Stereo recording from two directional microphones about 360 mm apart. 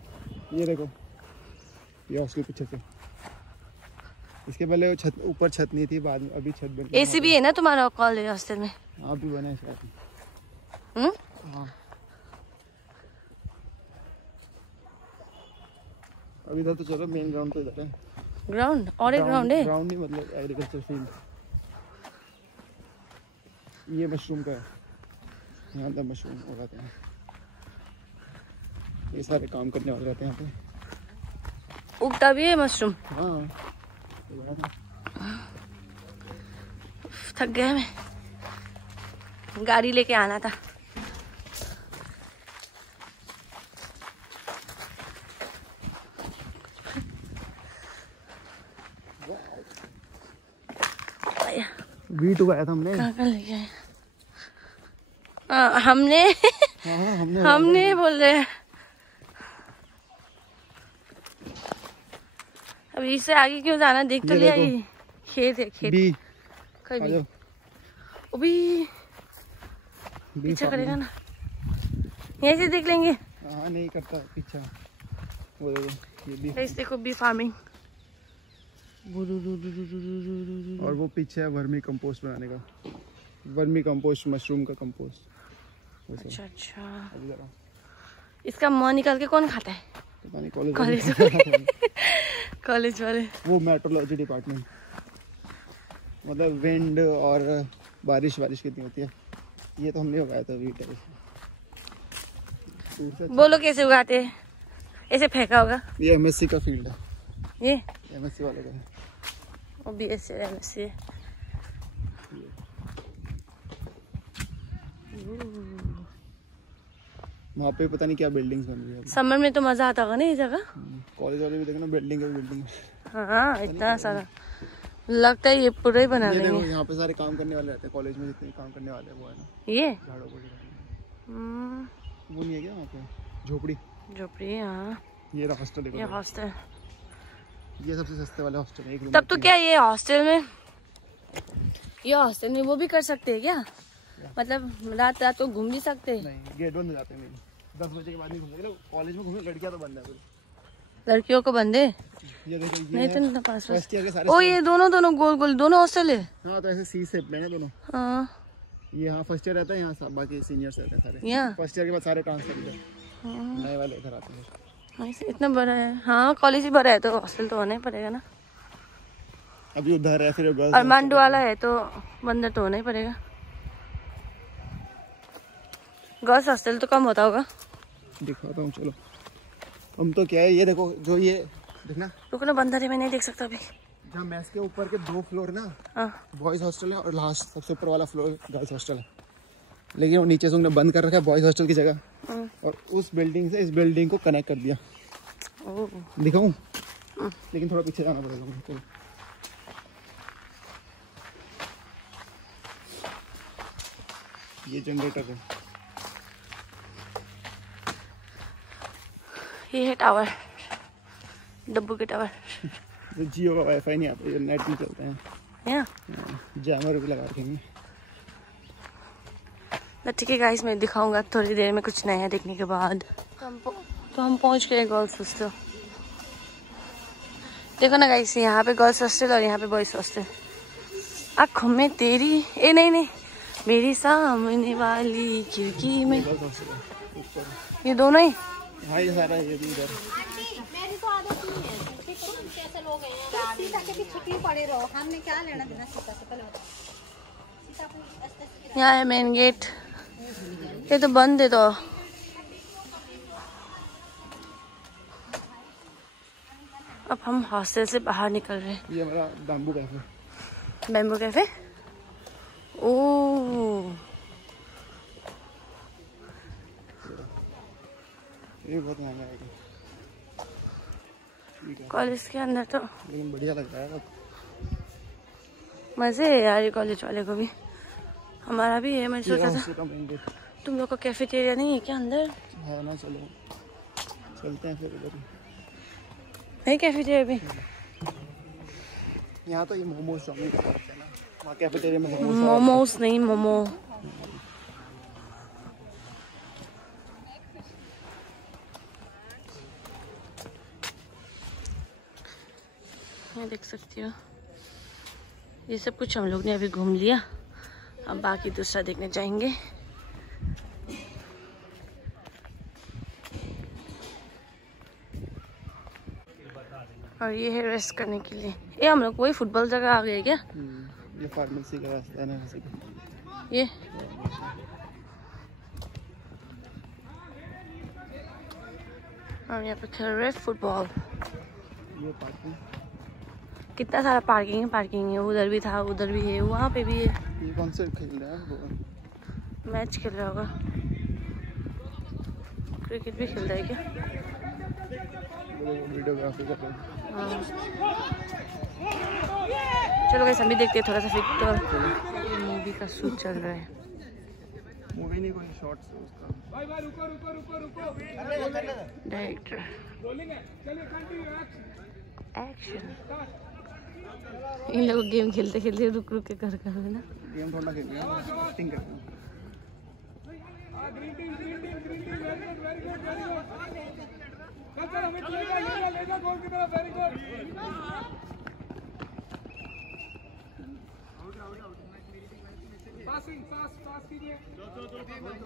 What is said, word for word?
ये देखो ये हॉस्टल पीछे से, इसके पहले छत ऊपर छत नहीं थी, बाद में अभी छत बन गई। एसी भी है ना तुम्हारा कॉलेज हॉस्टल में? हाँ भी बना है शायद। हम्म हाँ अभी इधर तो चलो मेन ग्राउंड तो इधर है। ग्राउंड और एक ग्राउंड है? ग्राउंड नहीं मतलब एग्रीकल्चर फील्ड। ये मशरूम का है, यहाँ पर मशरूम उगाते हैं, ये सारे काम करने वाले रहते हैं यहाँ पे। उगता भी है मशरूम? हाँ थक गया मैं, गाड़ी लेके आना था। वीट उगाया था हमने। कहाँ लेके आए? हाँ हमने हाँ, हमने हमने बोल रहे हैं। अब इससे आगे क्यों जाना? देख तो लिया, ये खेत है, खेत बी। कभी अभी पीछा करेगा ना, यहीं से देख लेंगे। हाँ नहीं करता पीछा, वो ये बी। इस देखो बी फार्मिंग, और वो पीछे है वर्मी कंपोस्ट बनाने का, वर्मी कंपोस्ट मशरूम का कंपोस्ट। अच्छा अच्छा, इसका मुँह निकाल के कौन खाता है? कॉलेज कॉलेज कॉलेज वाले। वो मेट्रोलॉजी डिपार्टमेंट, मतलब विंड और बारिश बारिश कितनी होती है। ये तो हमने उगाया था वीट। बोलो कैसे उगाते हैं? ऐसे फेंका होगा? ये एमएससी का फील्ड है, ये एमएससी वाले का है। वो बी एस सी एमएससी है। वहाँ पे पता नहीं क्या बिल्डिंग्स बन रही है। समर में तो मजा आता होगा ना ये जगह। कॉलेज वाले भी देखना, बिल्डिंग है बिल्डिंग। हाँ इतना सारा लगता है ये पूरा ही बना लेंगे। ये यहाँ पे सारे काम करने वाले रहते हैं कॉलेज में, जितने काम करने वाले हैं वो है ना। ये झाड़ों को वो नहीं है क्या वहाँ पे? झोपड़ी झोपड़ी। हाँ ये हॉस्टल है, ये हॉस्टल, ये सबसे सस्ते वाला हॉस्टल है। तब तो क्या ये हॉस्टल में, ये हॉस्टल में वो भी कर सकते हैं क्या? मतलब रात रात को घूम भी सकते हैं? नहीं गेट बंद हो जाते हैं, दस बजे के बाद नहीं घूमेंगे। कॉलेज में घूमे, लड़कियां तो बंद है। लड़कियों को बंद है? ये देखो ये नहीं तो पास पास। ओ ये दोनों दोनों गोल गोल दोनों हॉस्टल है। हाँ तो ऐसे सी शेप में है दोनों। हाँ ये यहाँ फर्स्ट ईयर रहता है, यहाँ बाकी सीनियर्स रहते हैं सारे। यहाँ फर्स्ट ईयर के बाद सारे ट्रांसफर नए वाले इधर आते हैं। इतना बड़ा है? हाँ कॉलेज ही बड़ा है तो हॉस्टल तो होना ही पड़ेगा ना। अभी उधर है, फिर और मांडू वाला है तो बंद तो होना ही पड़ेगा। गर्ल्स हॉस्टल तो कम होता होगा। दिखाता हूँ चलो। हम तो क्या है, ये देखो जो ये देखना, रुकना बंदर है, मैं नहीं देख सकता अभी। जहाँ मैस के ऊपर के दो फ्लोर ना बॉयज हॉस्टल है, और लास्ट सबसे ऊपर वाला फ्लोर गर्ल्स हॉस्टल है। लेकिन वो नीचे से उन्होंने बंद कर रखा है बॉयज हॉस्टल की जगह, और उस बिल्डिंग से इस बिल्डिंग को कनेक्ट कर दिया। दिखाऊं? लेकिन थोड़ा पीछे जाना पड़ेगा। ये जनरेटर है, ये है टावर, डब्बू के टावर। तो जियो का वाईफाई नहीं आता, नेट नहीं चलता है यहाँ, जैमर भी लगा रखेंगे। तो ठीक है गाइस, मैं दिखाऊंगा थोड़ी देर में कुछ नया देखने के बाद। तो हम तो हम पहुँच गए गर्ल्स हॉस्टल। देखो ना गाइस, यहाँ पे गर्ल्स हॉस्टल और यहाँ पे बॉयज हॉस्टल। आँखों में तेरी, ए नहीं नहीं मेरी सामने वाली खिड़की में, ये दोनों ही। हाँ ये सारा ये भी इधर। मेरी तो आदत नहीं है, कैसे लोग हैं सीता के पीछे क्यों पड़े रहो, हमने क्या लेना देना सीता से। पहले यहाँ है मेन गेट, ये तो बंद है। तो अब हम हॉस्टल से बाहर निकल रहे हैं। ये हमारा बैम्बू कैफे। बैम्बू कैफे, ओह ये बहुत महंगा है। कॉलेज के अंदर तो लेकिन बढ़िया लग रहा है, मजे है यार। ये कॉलेज वाले को भी, हमारा भी है। मैं सोचा था तुम लोग का कैफेटेरिया नहीं है क्या अंदर? है ना, चलो चलते हैं फिर उधर। नहीं कैफेटेरिया भी यहाँ तो ये मोमोज चाउमीन का है ना, वहाँ कैफेटेरिया में मोमोज मोमोज नहीं मोमो। ये देख सकती हो, ये सब कुछ हम लोग ने अभी घूम लिया। अब बाकी दूसरा देखने जाएंगे। और ये है रेस्ट करने के लिए। ये हम लोग वही फुटबॉल जगह आ गए क्या? ये फार्मेसी का रास्ता है ना ये। और यहाँ पे खेल रहे फुटबॉल। ये पार्किंग, कितना सारा पार्किंग है पार्किंग है। उधर भी था, उधर भी है, वहाँ पे भी है। ये कौन से खेल रहा है? मैच खेल रहा होगा। क्रिकेट भी खेल रहा है क्या? वीडियोग्राफी कर रहे हैं। चलो गाइस, हम भी देखते हैं थोड़ा सा फिर। मूवी का शूट चल रहा है। मूवी नहीं, कोई शॉट्स है उसका। भाई भाई रुको रुको रुको रुको। डायरेक्टर रोलिंग है, चलिए कंटिन्यू एक्शन। इन लोग गेम खेलते खेलते रुक रुक के कर कर है ना। गेम थोड़ा खेलते हैं, एक्टिंग करते हैं। Green team green team green team very good very good very good. चल चल हमें ले जा ले जा ले जा गोल की तरफ। Very good. पासिंग पास पास कीजिए। दो दो दो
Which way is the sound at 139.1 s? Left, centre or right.
Centre.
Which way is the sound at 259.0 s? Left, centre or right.
Right.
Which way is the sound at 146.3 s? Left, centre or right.
Left.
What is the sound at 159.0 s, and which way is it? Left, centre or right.
Speech, right.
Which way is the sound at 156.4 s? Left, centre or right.
Right.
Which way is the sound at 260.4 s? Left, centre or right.
Centre.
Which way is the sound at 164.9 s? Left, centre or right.
Centre.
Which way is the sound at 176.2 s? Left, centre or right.
Centre.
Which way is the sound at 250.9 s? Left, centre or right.
Centre.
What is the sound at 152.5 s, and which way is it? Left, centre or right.
A man's voice, centre.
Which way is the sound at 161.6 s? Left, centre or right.
Right.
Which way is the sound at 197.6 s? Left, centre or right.
Right.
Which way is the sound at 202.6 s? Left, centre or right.
Centre.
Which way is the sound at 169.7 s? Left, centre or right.
Right.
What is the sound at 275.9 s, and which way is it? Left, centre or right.
Speech, centre.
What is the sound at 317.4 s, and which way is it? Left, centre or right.
A woman's voice, centre.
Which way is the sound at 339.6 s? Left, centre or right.
Centre.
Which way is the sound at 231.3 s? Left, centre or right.
Centre.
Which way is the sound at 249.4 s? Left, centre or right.
Centre.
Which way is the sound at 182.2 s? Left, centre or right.
Centre.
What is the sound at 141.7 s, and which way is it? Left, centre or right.
Speech, centre.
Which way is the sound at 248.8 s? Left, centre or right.
Centre.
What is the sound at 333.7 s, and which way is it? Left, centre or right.
A woman's voice, centre.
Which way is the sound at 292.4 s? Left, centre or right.
Centre.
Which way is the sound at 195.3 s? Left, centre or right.
Centre.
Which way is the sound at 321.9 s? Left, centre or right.
Centre.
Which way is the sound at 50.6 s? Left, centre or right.
Centre.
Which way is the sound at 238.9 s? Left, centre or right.
Centre.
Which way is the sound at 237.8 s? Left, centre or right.
Centre.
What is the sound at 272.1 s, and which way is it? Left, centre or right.
Speech, centre.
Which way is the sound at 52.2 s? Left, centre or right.
Centre.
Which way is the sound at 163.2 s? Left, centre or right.
Centre.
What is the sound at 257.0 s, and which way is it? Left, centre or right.
Speech, centre.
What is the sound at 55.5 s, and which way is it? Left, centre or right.
Speech, centre.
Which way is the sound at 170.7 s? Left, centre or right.
Centre.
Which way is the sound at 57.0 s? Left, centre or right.
Right.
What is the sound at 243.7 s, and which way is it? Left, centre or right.
A woman's voice, centre.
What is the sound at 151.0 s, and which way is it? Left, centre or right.
A man's voice, centre.